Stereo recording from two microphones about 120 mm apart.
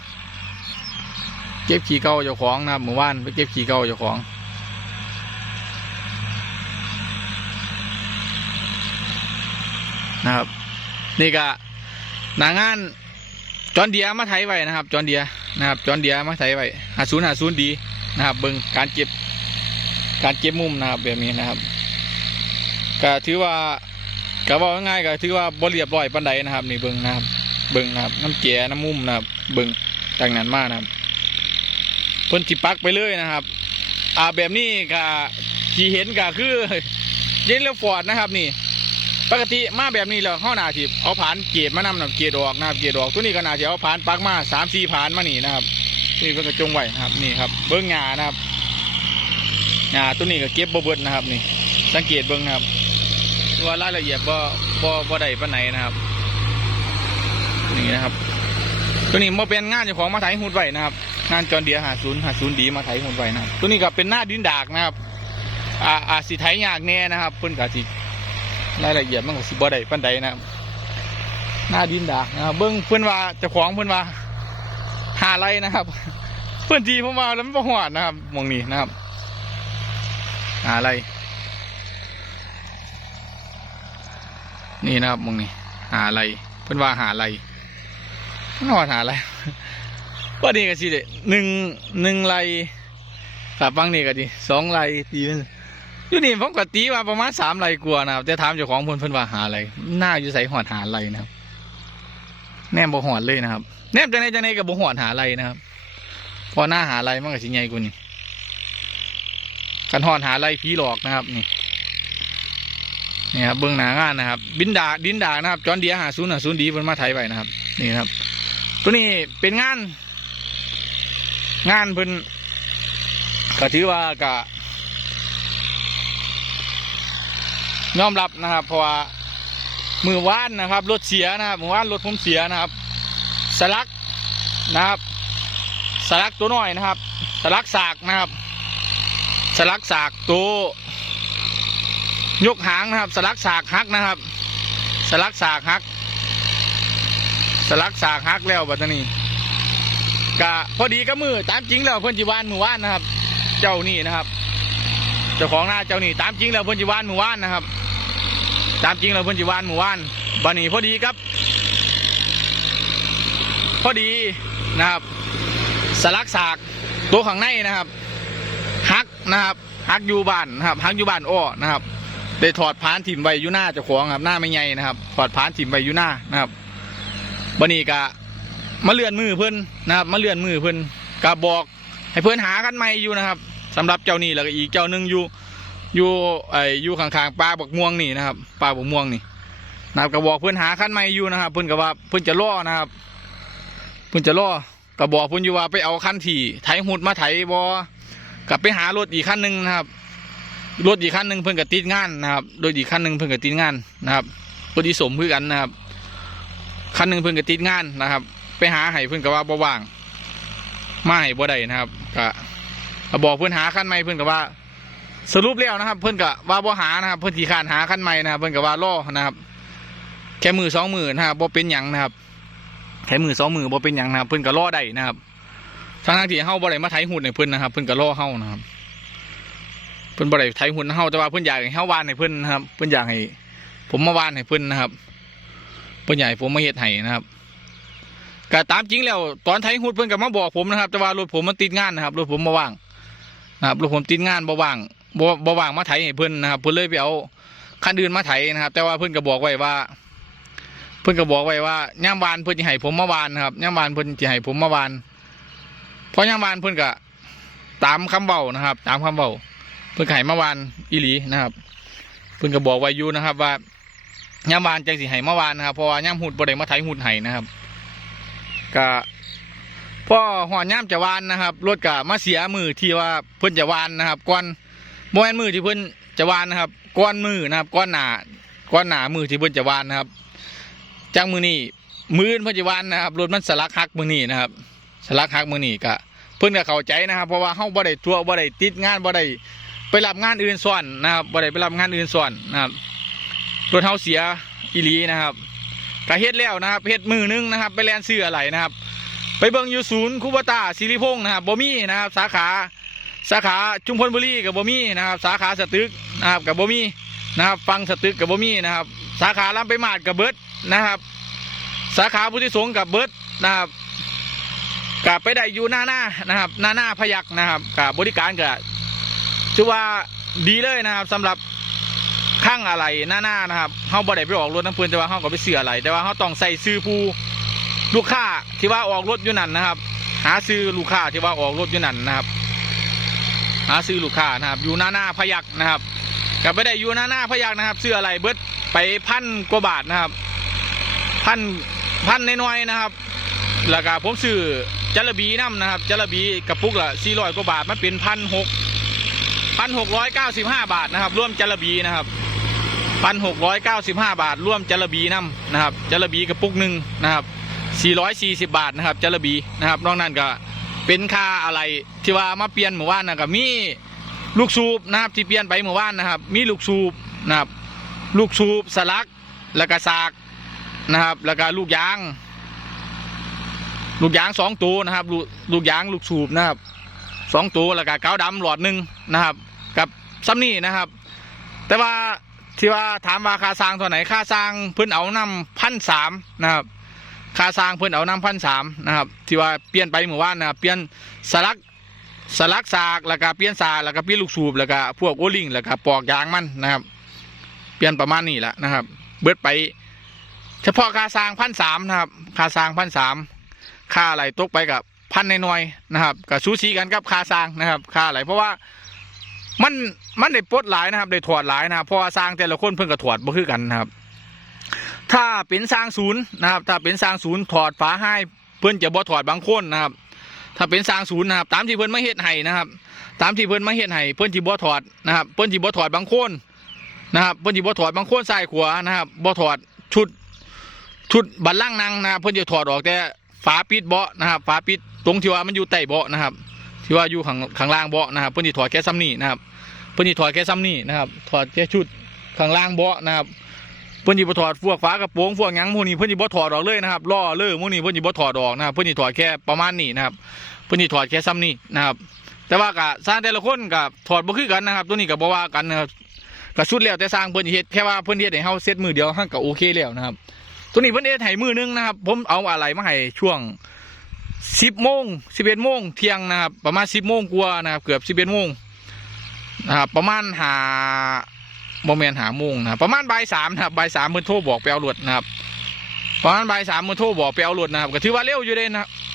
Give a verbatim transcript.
เก็บขี้เก่าเจ้าของนะครับเมื่อวานไปเก็บขี้เก่าเจ้าของนะครับนี่ก็หน้างานจอนเดียมาไถไว้นะครับจอนเดียนะครับจอนเดียมาไถไว้หาศูนย์หาศูนย์ดีนะครับเบิ่งการเก็บการเก็บมุมนะครับแบบนี้นะครับก็ถือว่าก็ว่าง่ายก็ถือว่าบ่เรียบร้อยปานใดนะครับนี่เบิ่งนะครับเบิ่งนะครับน้ำแก่น้ำมุมนะครับเบิ่งต่างนั้นมากนะครับเพิ่นสิปักไปเลยนะครับอ่าแบบนี้ก็ที่เห็นก็คือเย็นแล้วฟอร์ดนะครับนี่ปกติมาแบบนี้แล้วข้อหน้าที่เอาผานเกล็ดมานำนะเกล็ดออกนะครับเกล็ดออกตัวนี้ก็น่าจะเอาผานปักมาสามสี่ผานมานี่นะครับนี่เพิ่นก็จงไว้นะครับนี่ครับเบิ้งหญ้านะครับหญ้าตัวนี้ก็เก็บบ่เบิดนะครับนี่สังเกตเบิ้งนะครับว่ารายละเอียดบ่บ่บ่ได้ปานไหนนะครับนี่นะครับตัวนี้บ่เป็นงานเจ้าของมาไถหุ่นไว้นะครับงานจอนเดียหาศูนย์หาศูนย์ดีมาไถหุ่นไว้นะครับตัวนี้ก็เป็นหน้าดินดากนะครับอ่าอาสิไถยากแน่นะครับเพิ่นก็สิรายละเอียดมันก็สิบ่ได้ปานใดนะครับหน้าดินดากนะครับเบิ้งเพื่อนว่าเจ้าของเพื่อนว่าหาไรนะครับเพื่อนทีผมว่าแล้วมันบ่หอดนะครับมองนี่นะครับหาไรนี่นะครับมองนี่หาไรเพื่อนว่าหาไรมันหอดหาไรว่านี่ก็สิเด็หนึ่งหนึ่งไรกลับฟังนี่ก็ดีสองไรตีเป็นอยู่นี่ผมก็ตีว่าประมาณสามไรกลัวนะครับแต่ถามเจ้าของเพื่อนเพื่อนว่าหาไรหน้าอยู่ใส่หอดหาไรนะครับแนมบ่หอดเลยนะครับแนมจะในจะในกับบ่หอดหาไรนะครับพอหน้าหาไรมันก็สิใหญ่กว่านี้กันหอดหาไรผีหลอกนะครับนี่นี่ครับเบื้องหน้างานนะครับดินดาดินดานะครับจอนเดียหาศูนย์หาศูนย์ดีเพิ่นมาไถไว้นะครับนี่ครับตัวนี้เป็นงานงานเพิ่นก็ถือว่ากะยอมรับนะครับเพราะว่ามือว่านนะครับรถเสียนะครับมือว่านรถผมเสียนะครับสลักนะครับสลักตัวน้อยนะครับสลักสากนะครับสลักสากตัวยกหางนะครับสลักสากฮักนะครับสลักสากฮักสลักสากฮักแล้วบัดนี้กะพอดีก็มือตามจริงแล้วเพื่อนจีวานมือว่านนะครับเจ้านี่นะครับเจ้าของหน้าเจ้านี่ตามจริงแล้วเพื่อนจีวานมือว่านนะครับตามจริงแล้วเพื่อนจีวานมือว่านบัดนี้พอดีครับพอดีนะครับสลักสากตัวข้างในนะครับฮักนะครับฮักอยู่บ้านนะครับฮักอยู่บ้านอ้อนะครับได้ถอดพานถิ่มใบยูน่าเจ้าของครับหน้าไม่ใหญ่นะครับถอดพานถิ่มใบยูน่านะครับบัดนี้กะมาเลื่อนมือเพื่อนนะครับมาเลื่อนมือเพื่อนกะบอกให้เพื่อนหากันใหม่อยู่นะครับสำหรับเจ้านี่แล้วก็อีกเจ้าหนึ่งอยู่อยู่ไออยู่ข้างๆปลาบักม่วงนี่นะครับปลาบักม่วงนี่นะครับกะบอกเพื่อนหากันใหม่อยู่นะครับเพื่อนกะว่าเพื่อนจะล่อนะครับเพื่อนจะล่อกะบอกเพื่อนอยู่ว่าไปเอาคันที่ไถหุดมาไถบอกลับไปหารถอีกคันหนึ่งนะครับรถอีกคันหนึ่งเพื่อนกับติดงานนะครับโดยอีกคันหนึ่งเพื่อนกับติดงานนะครับพอดีสมเพื่อกันนะครับคันหนึ่งเพื่อนกับติดงานนะครับไปหาให้เพื่อนกับว่าบ่ว่างมาให้บ่ได้นะครับกะบอกเพื่อนหาคันใหม่เพื่อนกับว่าสรุปแล้วนะครับเพื่อนกับว่าบ่หานะครับเพื่อนที่ขานหาคันใหม่นะครับเพื่อนกับว่าล่อนะครับแค่มือสองมือนะครับบ่เป็นหยังนะครับแค่มือสองมือบ่เป็นหยังนะครับเพื่อนกับล่อได้นะครับทั้งที่เฮาบ่ได้มาไถหุ่นในเพิ่นนะครับเพิ่นก็ล่อเฮานะครับเพิ่นบ่ได้ไถหุ่นเฮาแต่ว่าเพิ่นอยากให้เฮาวานให้เพิ่นนะครับเพิ่นอยากให้ผมมาวานให้เพิ่นนะครับเพิ่นอยากให้ผมมาเฮ็ดให้นะครับก็ตามจริงแล้วตอนไถหุ่นเพิ่นก็มาบอกผมนะครับแต่ว่ารถผมมันติดงานนะครับรถผมบ่ว่างนะครับรถผมติดงานบ่ว่างบ่บ่ว่างมาไถให้เพิ่นนะครับเพิ่นเลยไปเอาคันอื่นมาไถนะครับแต่ว่าเพิ่นก็บอกไว้ว่าเพิ่นก็บอกไว้ว่าย่ามวานเพิ่นสิให้ผมมาวานนะครับย่ามวานเพิ่นสิให้ผมมาวาน พอยามวานเพิ่นก็ตามคำเว้านะครับตามคำเว้าเพิ่นไข่มาวานอีหลีนะครับเพิ่นก็บอกไว้อยู่นะครับว่ายามวานจังสิให้มาวานนะครับเพราะว่ายามหุดบ่ได้มาไถหุดให้นะครับก็พ่อหอดย่ามจะวานนะครับรถกะมาเสียมือที่ว่าเพิ่นจะวานนะครับก้อนโมแอนมือที่เพิ่นจะวานนะครับก้อนมือนะครับก้อนหนาก้อนหนามือที่เพิ่นจะวานนะครับจังมือนี่มือเพิ่นจะวานนะครับรถมันสลักหักมือนี่นะครับสลักหักมือนี่กะเพิ่นก็เข้าใจนะครับเพราะว่าเฮาบ่ได้ทัวร์บ่ได้ติดงานบ่ได้ไปรับงานอื่นซ้อนนะครับบ่ได้ไปรับงานอื่นซ้อนนะครับรถเฮาเสียอีหลีนะครับก็เฮ็ดแล้วนะครับเฮ็ดมือนึงนะครับไปแลนซื้ออะไรนะครับไปเบิ่งอยู่ศูนย์คูบต้าศิริพงศ์นะครับบ่มีนะครับสาขาสาขาชุมพลบุรีกับบ่มีนะครับสาขาสตึกนะครับกับบ่มีนะครับฟังสตึกกับบ่มีนะครับสาขาลำไปมาดกับเบิร์ดนะครับสาขาพุทธิสงฆ์กับเบิร์ดนะครับกับไปได้อยู่หน้าหน้านะครับหน้าหน้าพยักนะครับกับบริการกับถือว่าดีเลยนะครับสำหรับข้างอะไรหน้าหน้านะครับเขาบ่ได้ไปออกรถน้ำพื้นแต่ว่าเขาก็ไปเสืออะไรแต่ว่าเขาต้องใส่ซื้อผู้ลูกค้าที่ว่าออกรถอยู่นั่นนะครับหาซื้อลูกค้าที่ว่าออกรถอยู่นั่นนะครับหาซื้อลูกค้านะครับอยู่หน้าหน้าพยักนะครับกับไปได้อยู่หน้าหน้าพยักนะครับซื้ออะไรเบิดไปพันกว่าบาทนะครับพันพันน้อยๆนะครับแล้วก็ผมซื้อจระบีน้ำนะครับจระบีกระปุกละสี่ร้อยกว่าบาทมันเป็นพันหกพันหกร้อยเก้าสิบห้าบาทนะครับร่วมจระบีนะครับพันหกร้อยเก้าสิบห้าบาทร่วมจระบีน้ำนะครับจระบีกระปุกหนึ่งนะครับสี่ร้อยสี่สิบบาทนะครับจระบีนะครับนอกนั้นก็เป็นค่าอะไรที่ว่ามาเปลี่ยนหมู่บ้านนะครับมีลูกสูบนะครับที่เปลี่ยนไปหมู่บ้านนะครับมีลูกสูบนะครับลูกสูบสลักแล้วก็สากนะครับแล้วก็ลูกยางลูกยางสองตัวนะครับลูกลูกยางลูกสูบนะครับสองตัวแล้วก็กาวดำหลอดหนึ่งนะครับกับซ้ำนี่นะครับแต่ว่าที่ว่าถามว่าค่าสร้างเท่าไหร่ค่าสร้างเพิ่นเอานำพันสามนะครับค่าสร้างเพิ่นเอานำพันสามนะครับที่ว่าเปลี่ยนไปหมู่บ้านนะครับเปลี่ยนสลักสลักสากแล้วก็เปลี่ยนสากแล้วก็เปลี่ยนลูกสูบแล้วก็พวกโอลิงแล้วก็ปอกยางมันนะครับเปลี่ยนประมาณนี้แหละนะครับเบิดไปเฉพาะค่าสร้างพันสามนะครับค่าสร้างพันสามค่าอะไรตกไปกับพันน้อยๆนะครับกับซูซีกันกับค่าสร้างนะครับค่าอะไรเพราะว่ามันมันได้ปลดหลายนะครับได้ถอดหลายนะครับเพราะว่าสร้างแต่ละคนเพิ่งกระถอดบ่คือกันนะครับถ้าเป็นสร้างศูนย์นะครับถ้าเป็นสร้างศูนย์ถอดฝาให้เพื่อนจะบ่ถอดบางคนนะครับถ้าเป็นสร้างศูนย์นะครับตามที่เพื่อนมาเฮ็ดให้นะครับตามที่เพื่อนมาเฮ็ดให้เพื่อนที่บ่ถอดนะครับเพื่อนที่บ่ถอดบางคนนะครับเพื่อนที่บ่ถอดบางคนใส่ขวานะครับบ่ถอดชุดชุดบัลลังก์นั่งนะครับเพื่อนจะถอดออกแต่ฝาปิดเบาะนะครับฝาปิดตรงที่ว่ามันอยู่ใต้เบาะนะครับที่ว่าอยู่ข้างข้างล่างเบาะนะครับเพื่อนที่ถอดแค่ซ้ำนี่นะครับเพื่อนที่ถอดแค่ซ้ำนี่นะครับถอดแค่ชุดข้างล่างเบาะนะครับเพื่อนที่บ่ถอดพวกฝากระโปรงพวกยังมูนี่เพื่อนที่บ่ถอดออกเลยนะครับล้อเลื่อยมูนี่เพื่อนที่บ่ถอดออกนะครับเพื่อนที่ถอดแค่ประมาณนี้นะครับเพื่อนที่ถอดแค่ซ้ำนี่นะครับแต่ว่ากะสร้างแต่ละคนกับถอดบ่คือกันนะครับตัวนี้กับบ่ว่ากันนะครับกับชุดแล้วแต่สร้างเพื่อนเฮ็ดแค่ว่าเพื่อนเฮ็ดให้เฮาเซตมือเดียวหั่นก็โอเคแล้วนะครับตัวนี้เพื่อนเฮ็ดให้มือนึงนะครับผมเอาอะไรมาให้ช่วงสิบโมงสิบเอ็ดโมงเที่ยงนะครับประมาณสิบโมงกว่านะครับเกือบสิบเอ็ดโมงนะครับประมาณหาโมเมนต์หาโมงนะครับประมาณบ่ายสามนะครับบ่ายสามเมื่อโทรบอกไปเอารถนะครับประมาณบ่ายสามเมื่อโทรบอกไปเอารถนะครับก็ถือว่าเร็วอยู่เลยนะครับ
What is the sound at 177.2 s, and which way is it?
Vehicle, 15° left (ahead or behind).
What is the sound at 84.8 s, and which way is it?
Speech, 10° left (ahead or behind).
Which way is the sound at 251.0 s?
10° left (ahead or behind).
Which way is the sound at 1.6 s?
25° left (ahead or behind).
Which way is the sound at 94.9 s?
35° left (ahead or behind).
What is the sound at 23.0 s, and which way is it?
Speech, 5° right (ahead or behind).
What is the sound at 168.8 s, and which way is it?
Vehicle, centre (ahead or behind).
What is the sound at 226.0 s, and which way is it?
Speech, centre (ahead or behind).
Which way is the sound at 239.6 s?
Centre (ahead or behind).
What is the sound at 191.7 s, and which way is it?
A man's voice, 15° left (ahead or behind).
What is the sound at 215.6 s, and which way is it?
Speech, 15° left (ahead or behind).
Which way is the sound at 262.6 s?
5° right (ahead or behind).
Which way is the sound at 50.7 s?
15° right (ahead or behind).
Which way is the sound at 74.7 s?
30° left (ahead or behind).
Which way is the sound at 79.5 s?
55° left (ahead or behind).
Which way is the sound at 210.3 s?
90° left.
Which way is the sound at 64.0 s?
15° left (ahead or behind).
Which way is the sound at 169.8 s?
15° left (ahead or behind).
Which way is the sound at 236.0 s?
Centre (ahead or behind).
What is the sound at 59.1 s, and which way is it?
A man's voice, centre (ahead or behind).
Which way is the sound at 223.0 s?
20° left (ahead or behind).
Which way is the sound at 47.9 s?
5° right (ahead or behind).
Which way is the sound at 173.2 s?
10° right (ahead or behind).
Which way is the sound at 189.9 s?
25° left (ahead or behind).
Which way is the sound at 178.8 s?
10° right (ahead or behind).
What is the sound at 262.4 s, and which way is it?
Speech, 20° right (ahead or behind).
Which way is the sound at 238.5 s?
5° left (ahead or behind).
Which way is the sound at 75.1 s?
15° left (ahead or behind).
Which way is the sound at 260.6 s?
20° right (ahead or behind).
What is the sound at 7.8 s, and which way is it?
Vehicle, 15° left (ahead or behind).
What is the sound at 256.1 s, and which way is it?
A man's voice, 5° left (ahead or behind).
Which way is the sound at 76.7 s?
10° left (ahead or behind).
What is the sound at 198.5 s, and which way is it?
A man's voice, centre (ahead or behind).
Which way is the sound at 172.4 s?
Centre (ahead or behind).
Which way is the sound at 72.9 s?
20° left (ahead or behind).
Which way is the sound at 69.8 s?
15° left (ahead or behind).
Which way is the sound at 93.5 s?
15° right (ahead or behind).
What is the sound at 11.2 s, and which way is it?
Speech, 10° left (ahead or behind).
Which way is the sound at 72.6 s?
50° left (ahead or behind).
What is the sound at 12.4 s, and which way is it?
Speech, 10° right (ahead or behind).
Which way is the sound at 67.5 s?
25° left (ahead or behind).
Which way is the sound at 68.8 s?
30° left (ahead or behind).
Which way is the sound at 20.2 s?
Centre (ahead or behind).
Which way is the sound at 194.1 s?
25° left (ahead or behind).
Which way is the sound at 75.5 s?
30° left (ahead or behind).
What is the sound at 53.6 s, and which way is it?
Speech, centre (ahead or behind).